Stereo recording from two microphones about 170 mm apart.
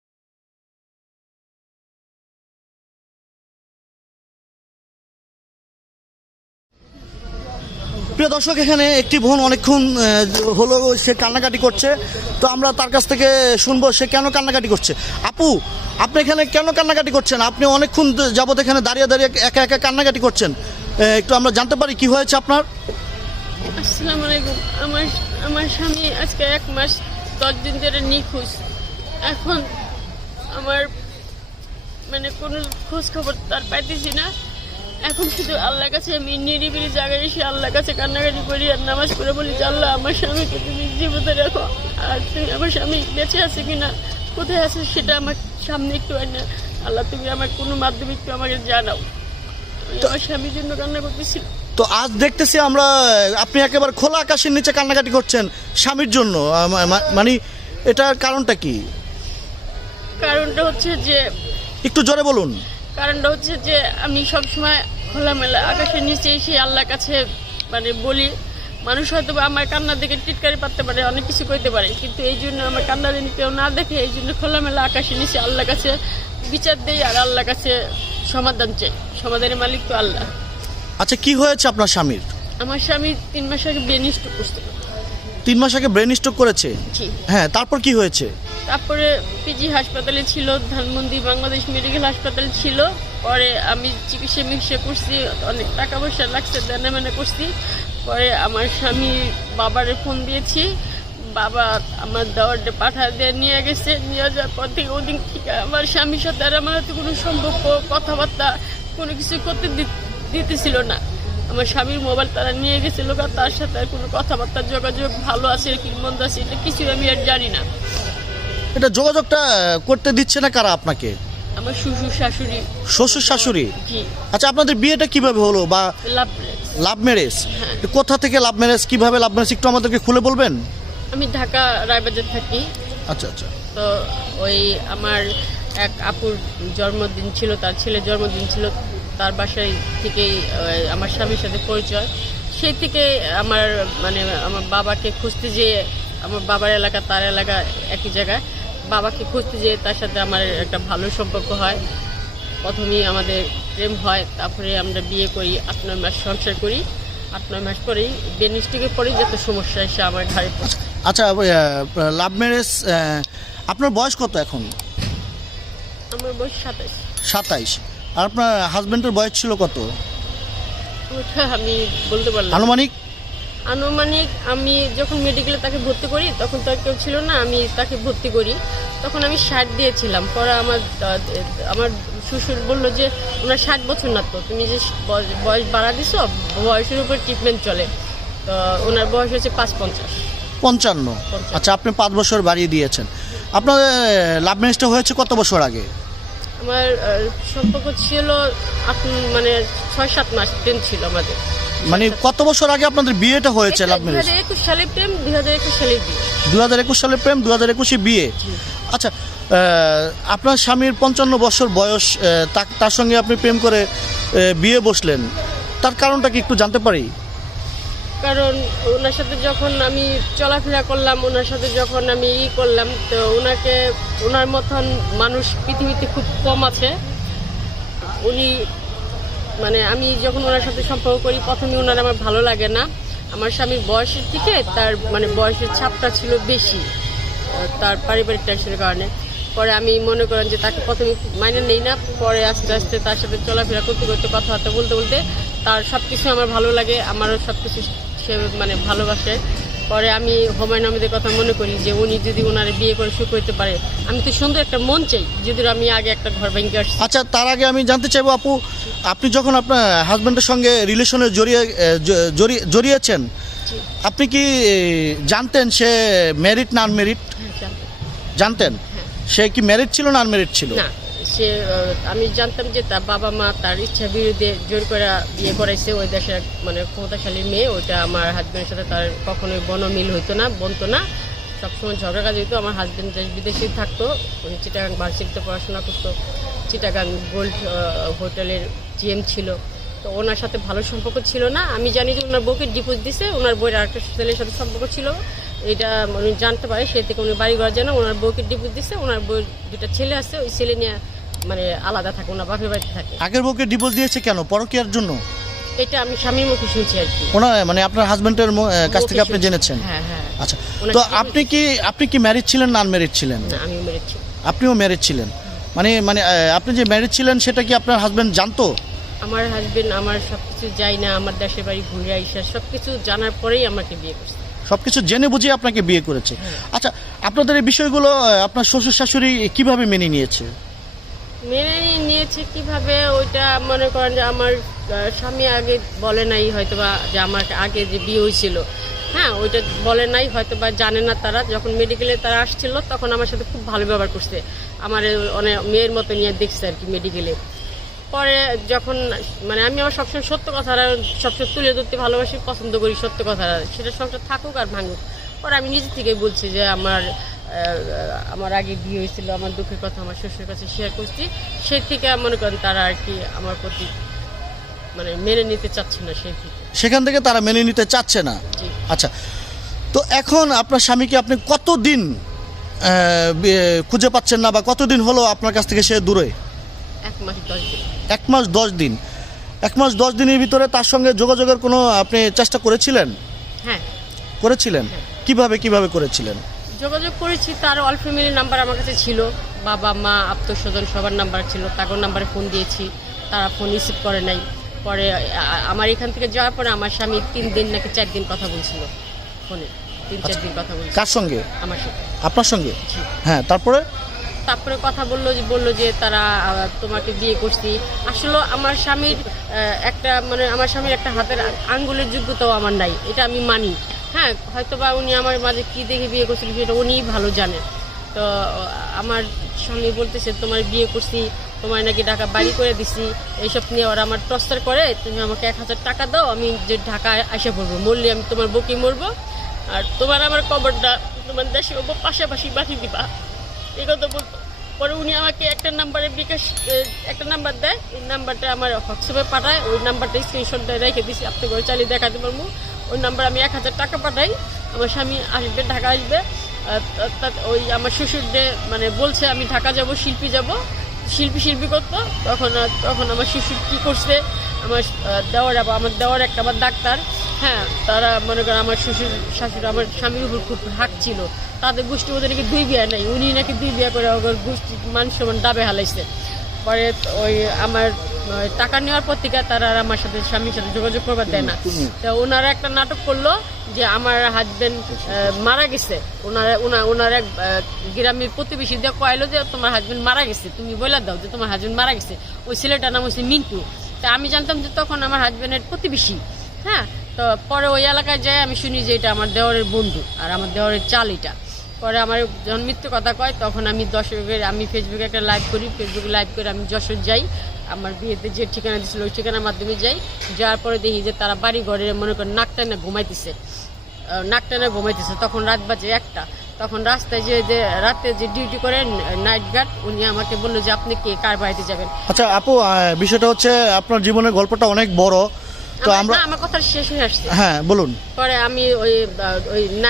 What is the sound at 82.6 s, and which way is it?
Speech, 10° right (ahead or behind).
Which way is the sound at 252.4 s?
10° right (ahead or behind).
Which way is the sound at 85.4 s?
Centre (ahead or behind).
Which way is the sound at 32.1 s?
10° right (ahead or behind).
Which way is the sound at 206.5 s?
Centre (ahead or behind).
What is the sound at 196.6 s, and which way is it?
Speech, 10° right (ahead or behind).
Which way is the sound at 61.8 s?
Centre (ahead or behind).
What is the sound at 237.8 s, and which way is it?
A man's voice, 10° right (ahead or behind).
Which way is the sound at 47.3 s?
10° right (ahead or behind).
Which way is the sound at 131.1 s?
10° right (ahead or behind).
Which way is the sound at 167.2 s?
Centre (ahead or behind).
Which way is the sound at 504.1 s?
10° right (ahead or behind).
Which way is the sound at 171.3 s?
10° right (ahead or behind).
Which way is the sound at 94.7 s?
10° right (ahead or behind).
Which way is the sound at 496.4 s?
10° right (ahead or behind).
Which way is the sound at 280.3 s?
10° right (ahead or behind).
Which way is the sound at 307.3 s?
Centre (ahead or behind).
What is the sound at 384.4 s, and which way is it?
A man's voice, 5° right (ahead or behind).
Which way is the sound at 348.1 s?
5° right (ahead or behind).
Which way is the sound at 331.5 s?
10° right (ahead or behind).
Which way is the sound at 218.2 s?
5° right (ahead or behind).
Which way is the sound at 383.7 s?
10° right (ahead or behind).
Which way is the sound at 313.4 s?
10° right (ahead or behind).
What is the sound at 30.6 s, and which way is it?
Speech, 5° right (ahead or behind).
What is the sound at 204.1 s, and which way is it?
Speech, 10° right (ahead or behind).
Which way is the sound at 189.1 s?
5° right (ahead or behind).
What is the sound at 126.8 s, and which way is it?
Speech, centre (ahead or behind).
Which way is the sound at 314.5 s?
Centre (ahead or behind).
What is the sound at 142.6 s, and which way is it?
A man's voice, 5° right (ahead or behind).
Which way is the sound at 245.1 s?
10° right (ahead or behind).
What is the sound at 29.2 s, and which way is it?
Speech, 5° right (ahead or behind).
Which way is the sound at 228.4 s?
10° right (ahead or behind).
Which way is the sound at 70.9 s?
10° right (ahead or behind).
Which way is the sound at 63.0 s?
10° right (ahead or behind).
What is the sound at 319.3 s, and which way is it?
Speech, 10° right (ahead or behind).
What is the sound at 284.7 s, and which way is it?
Speech, 10° right (ahead or behind).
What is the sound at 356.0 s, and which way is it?
Speech, 10° right (ahead or behind).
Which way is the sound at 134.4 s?
5° right (ahead or behind).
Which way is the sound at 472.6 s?
10° right (ahead or behind).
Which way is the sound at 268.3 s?
Centre (ahead or behind).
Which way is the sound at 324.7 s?
5° left (ahead or behind).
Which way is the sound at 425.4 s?
10° right (ahead or behind).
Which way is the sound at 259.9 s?
5° left (ahead or behind).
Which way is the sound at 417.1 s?
10° right (ahead or behind).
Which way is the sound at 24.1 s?
10° right (ahead or behind).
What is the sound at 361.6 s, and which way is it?
Speech, 10° right (ahead or behind).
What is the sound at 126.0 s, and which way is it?
Speech, 10° right (ahead or behind).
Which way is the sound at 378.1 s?
Centre (ahead or behind).